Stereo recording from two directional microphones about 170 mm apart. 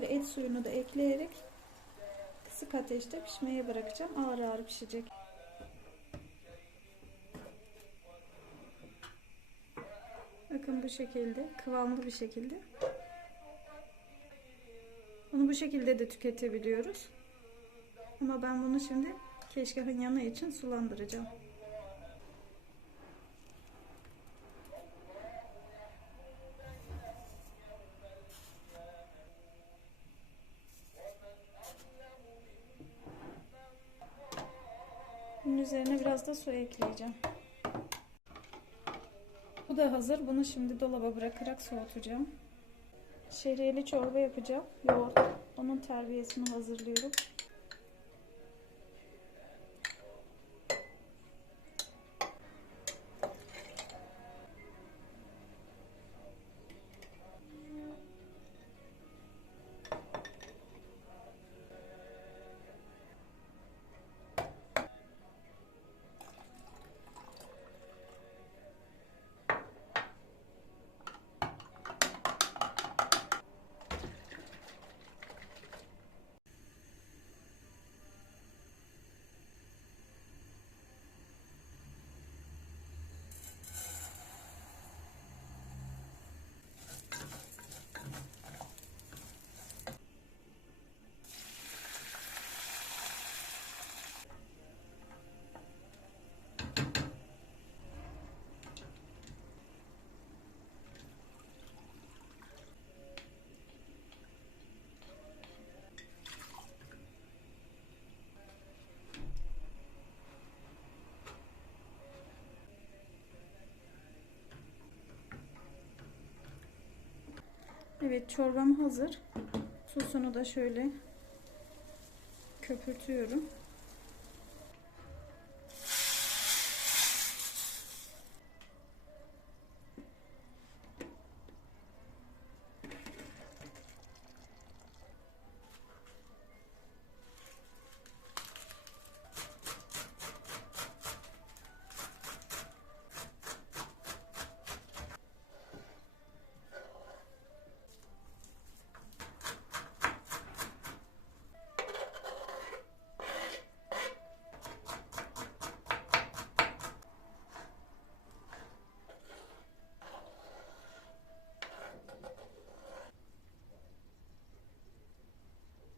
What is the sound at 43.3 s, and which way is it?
Speech, 40° left (ahead or behind).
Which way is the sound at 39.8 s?
55° left (ahead or behind).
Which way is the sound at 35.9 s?
45° left (ahead or behind).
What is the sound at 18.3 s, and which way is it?
A woman's voice, 90° right.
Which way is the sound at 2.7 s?
30° right (ahead or behind).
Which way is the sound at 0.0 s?
30° right (ahead or behind).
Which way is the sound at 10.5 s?
90° right.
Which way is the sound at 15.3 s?
90° right.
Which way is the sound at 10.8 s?
90° right.